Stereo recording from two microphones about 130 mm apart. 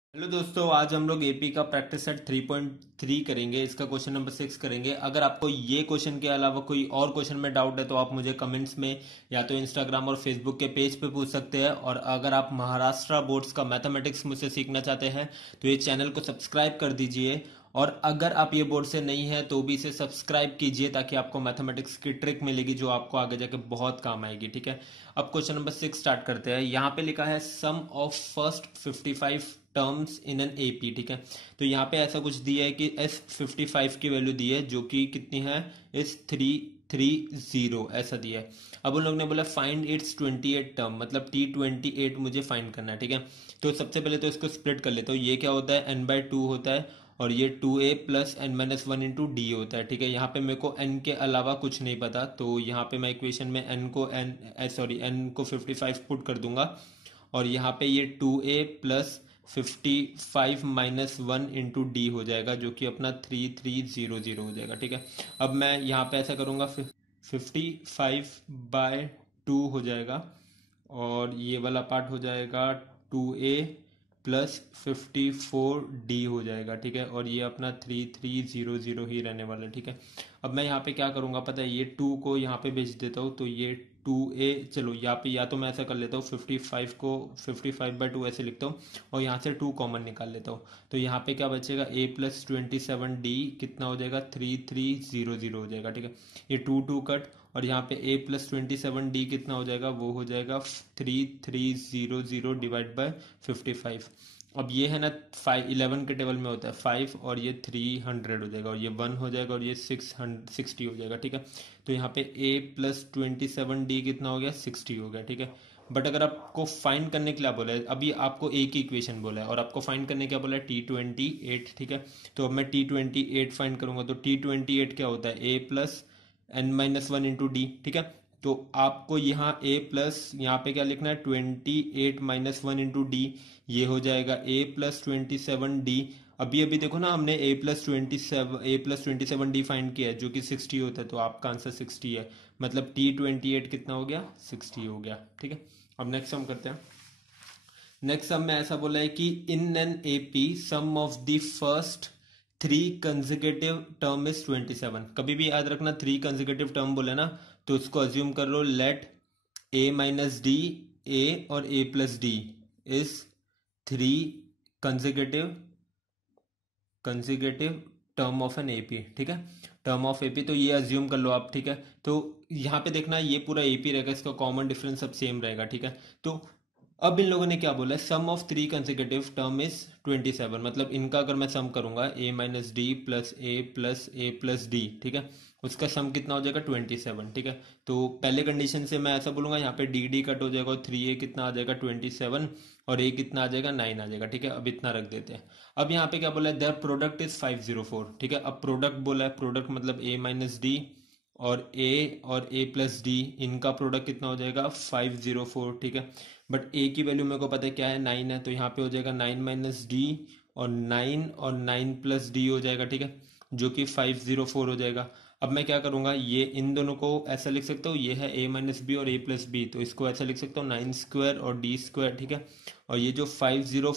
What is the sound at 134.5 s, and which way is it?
Speech, 40° right (ahead or behind).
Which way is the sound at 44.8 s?
45° right (ahead or behind).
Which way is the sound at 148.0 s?
35° right (ahead or behind).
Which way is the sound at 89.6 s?
35° right (ahead or behind).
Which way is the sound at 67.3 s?
40° right (ahead or behind).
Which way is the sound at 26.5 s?
5° right (ahead or behind).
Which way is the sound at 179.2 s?
40° right (ahead or behind).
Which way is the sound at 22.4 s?
30° right (ahead or behind).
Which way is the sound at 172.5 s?
40° right (ahead or behind).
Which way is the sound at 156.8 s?
40° right (ahead or behind).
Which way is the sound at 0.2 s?
25° right (ahead or behind).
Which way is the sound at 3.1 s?
40° right (ahead or behind).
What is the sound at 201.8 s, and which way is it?
Speech, 45° right (ahead or behind).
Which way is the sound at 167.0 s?
25° right (ahead or behind).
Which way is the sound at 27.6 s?
45° right (ahead or behind).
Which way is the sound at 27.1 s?
20° right (ahead or behind).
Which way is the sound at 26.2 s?
20° right (ahead or behind).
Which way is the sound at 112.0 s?
40° right (ahead or behind).